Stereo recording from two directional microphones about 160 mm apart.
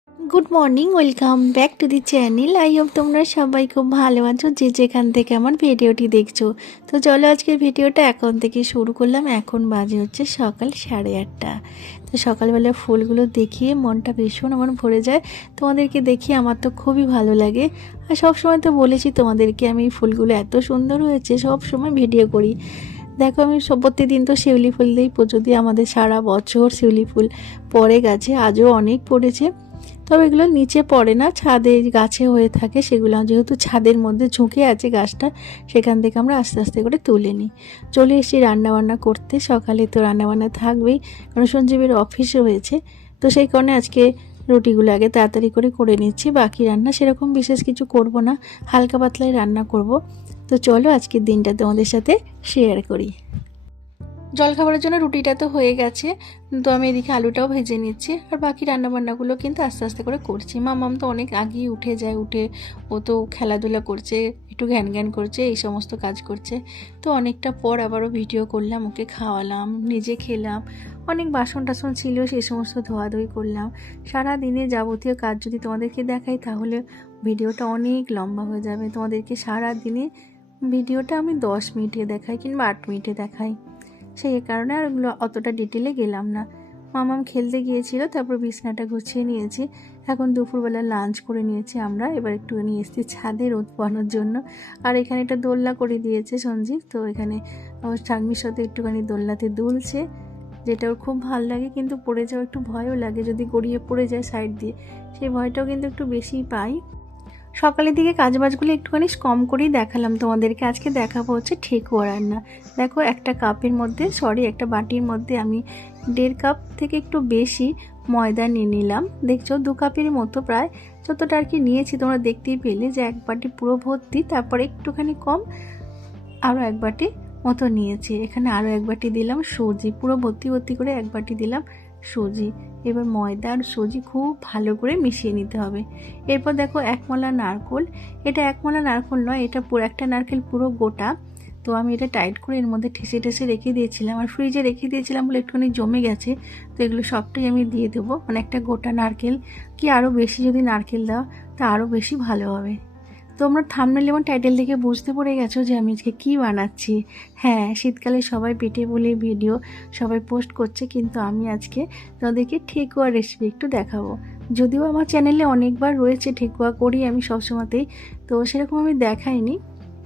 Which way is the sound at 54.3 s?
25° left (ahead or behind).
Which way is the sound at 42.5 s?
45° left (ahead or behind).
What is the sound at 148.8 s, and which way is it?
Speech, 10° left (ahead or behind).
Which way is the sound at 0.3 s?
50° left (ahead or behind).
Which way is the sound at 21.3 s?
45° left (ahead or behind).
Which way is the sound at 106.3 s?
15° left (ahead or behind).